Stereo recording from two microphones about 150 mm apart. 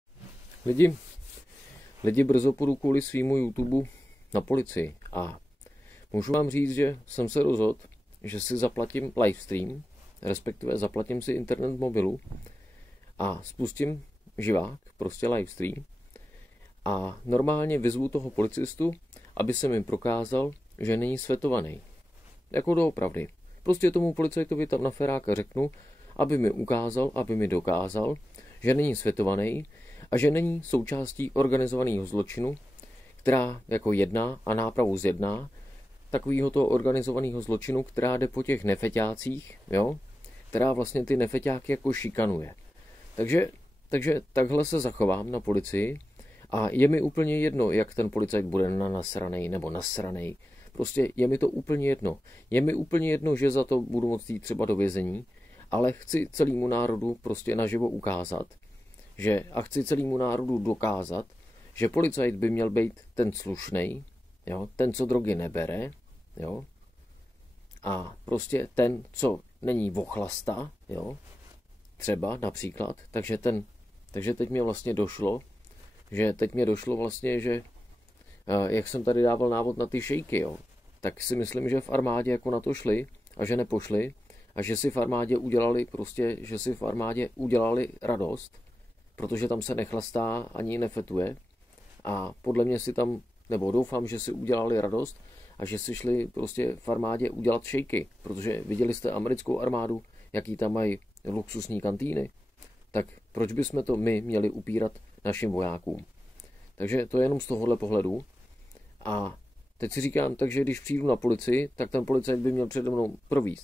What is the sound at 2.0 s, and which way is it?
Speech, 15° left (ahead or behind).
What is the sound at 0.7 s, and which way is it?
Speech, 15° left (ahead or behind).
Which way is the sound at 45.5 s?
15° left (ahead or behind).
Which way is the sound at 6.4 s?
15° left (ahead or behind).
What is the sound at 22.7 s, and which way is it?
Speech, 15° left (ahead or behind).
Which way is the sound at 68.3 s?
10° left (ahead or behind).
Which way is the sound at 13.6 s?
15° left (ahead or behind).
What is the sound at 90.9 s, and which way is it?
Speech, 15° left (ahead or behind).